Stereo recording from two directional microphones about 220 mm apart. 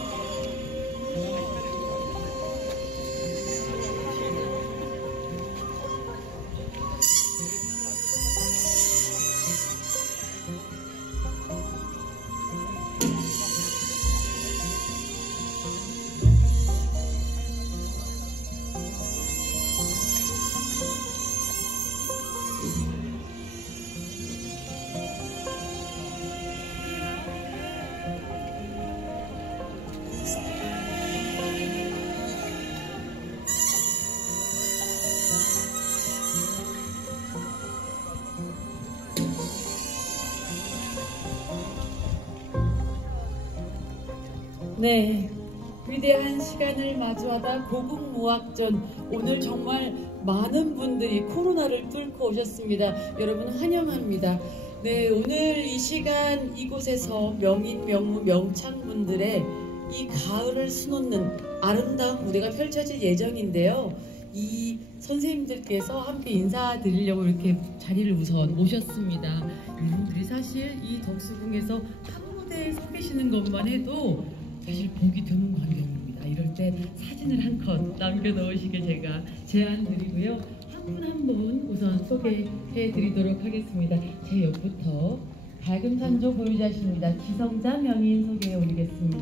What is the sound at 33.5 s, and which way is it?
Music, 50° right (ahead or behind).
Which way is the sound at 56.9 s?
25° right (ahead or behind).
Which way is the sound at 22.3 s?
30° right (ahead or behind).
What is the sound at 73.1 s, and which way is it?
A woman's voice, 65° left (ahead or behind).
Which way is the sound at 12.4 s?
35° right (ahead or behind).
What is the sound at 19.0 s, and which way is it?
Music, 35° right (ahead or behind).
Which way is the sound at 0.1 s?
25° right (ahead or behind).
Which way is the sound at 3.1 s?
35° right (ahead or behind).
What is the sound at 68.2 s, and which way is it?
A woman's voice, 50° left (ahead or behind).